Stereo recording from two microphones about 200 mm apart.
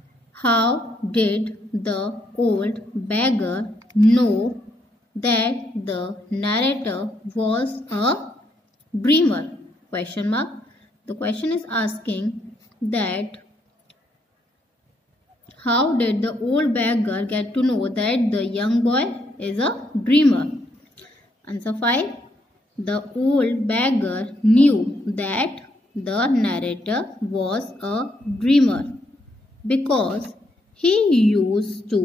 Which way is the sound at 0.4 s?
5° left (ahead or behind).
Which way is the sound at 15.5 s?
5° left (ahead or behind).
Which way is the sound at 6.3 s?
10° left (ahead or behind).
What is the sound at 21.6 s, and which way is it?
A woman's voice, 10° left (ahead or behind).